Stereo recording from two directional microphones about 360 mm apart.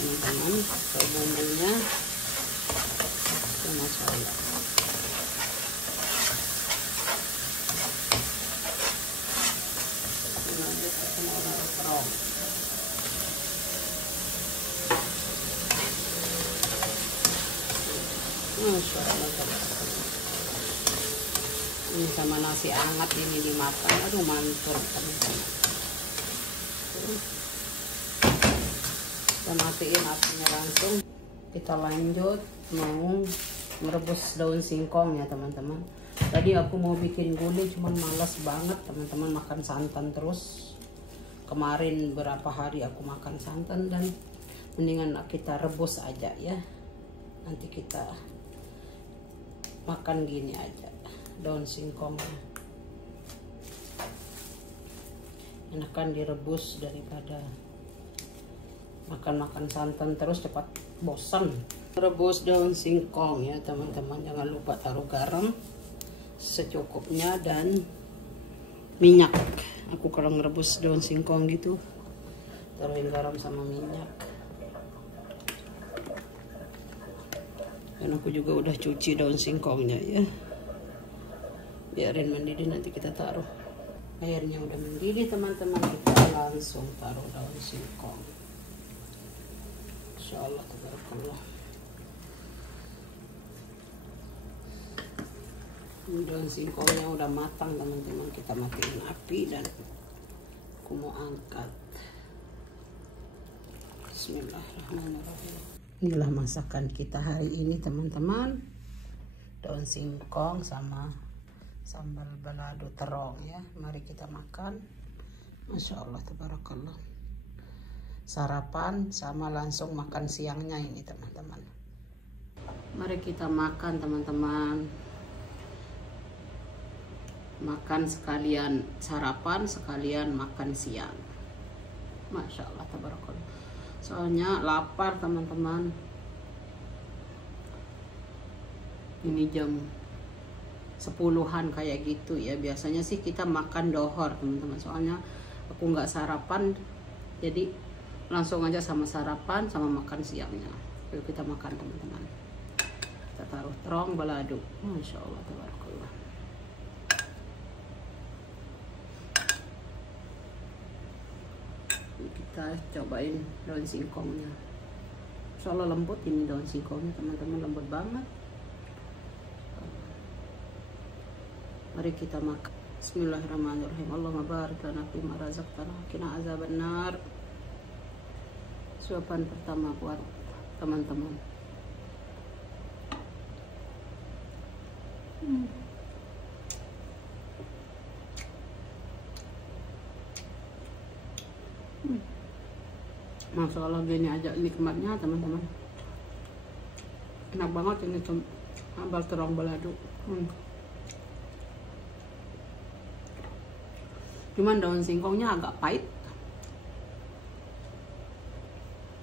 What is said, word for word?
Ayan, so bumay na. Ito na soya. Masya Allah talaga. Ini sama nasi hangat ini dimakan, aduh mantul. Kita matiin apinya langsung. Kita lanjut mau merebus daun singkong ya teman-teman. Tadi aku mau bikin gulai cuman malas banget teman-teman, makan santan terus. Kemarin berapa hari aku makan santan dan mendingan kita rebus aja ya. Nanti kita makan gini aja daun singkongnya, enakan direbus daripada makan-makan santan terus, cepat bosan. Rebus daun singkong ya teman-teman, jangan lupa taruh garam secukupnya dan minyak. Aku kalau ngerebus daun singkong gitu taruhin garam sama minyak. Dan aku juga udah cuci daun singkongnya ya. Biarin mendidih, nanti kita taruh. Airnya udah mendidih teman-teman, kita langsung taruh daun singkong. Insyaallah tabarakallah. Daun singkongnya udah matang teman-teman, kita matiin api dan aku mau angkat. Bismillahirrahmanirrahim. Inilah masakan kita hari ini teman-teman, daun singkong sama sambal balado terong ya. Mari kita makan. Masya Allah tabarakallah. Sarapan sama langsung makan siangnya ini teman-teman. Mari kita makan teman-teman. Makan sekalian sarapan, sekalian makan siang. Masya Allah tabarakallah. Soalnya lapar teman-teman. Ini jam sepuluhan kayak gitu ya. Biasanya sih kita makan dohor teman-teman. Soalnya aku nggak sarapan, jadi langsung aja sama sarapan sama makan siangnya. Yuk kita makan teman-teman. Kita taruh terong balado. Masya Allah tabarakallah. Kita cobain daun singkongnya. Soalnya lembut ini daun singkongnya teman-teman, lembut banget. Mari kita makan. Bismillahirrahmanirrahim. Allahumma barik lana fima razaqtana qina azabannar. Suapan pertama buat teman-teman. Hmm. Hmm. Masya Allah, gini aja nikmatnya teman-teman. Enak banget ini sambal terong balado. Hmm. Cuman daun singkongnya agak pahit.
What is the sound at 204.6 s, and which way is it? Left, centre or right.
Speech, centre.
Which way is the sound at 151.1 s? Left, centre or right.
Centre.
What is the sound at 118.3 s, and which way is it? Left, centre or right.
A woman's voice, centre.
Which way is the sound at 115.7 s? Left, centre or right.
Centre.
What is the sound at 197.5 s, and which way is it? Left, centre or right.
Speech, centre.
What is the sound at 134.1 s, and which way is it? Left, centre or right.
A woman's voice, centre.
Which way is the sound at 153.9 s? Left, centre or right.
Centre.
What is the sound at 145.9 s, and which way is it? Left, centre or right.
A woman's voice, centre.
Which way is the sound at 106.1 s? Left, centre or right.
Centre.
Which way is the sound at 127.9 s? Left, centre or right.
Centre.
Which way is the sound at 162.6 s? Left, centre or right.
Centre.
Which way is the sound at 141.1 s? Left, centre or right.
Centre.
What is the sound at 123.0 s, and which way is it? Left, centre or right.
A woman's voice, centre.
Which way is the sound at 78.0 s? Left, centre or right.
Centre.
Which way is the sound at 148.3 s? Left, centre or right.
Centre.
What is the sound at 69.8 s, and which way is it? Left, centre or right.
Speech, left.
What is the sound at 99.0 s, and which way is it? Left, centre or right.
A man's voice, centre.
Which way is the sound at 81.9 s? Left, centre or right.
Centre.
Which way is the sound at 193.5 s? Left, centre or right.
Centre.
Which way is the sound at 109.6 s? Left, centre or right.
Centre.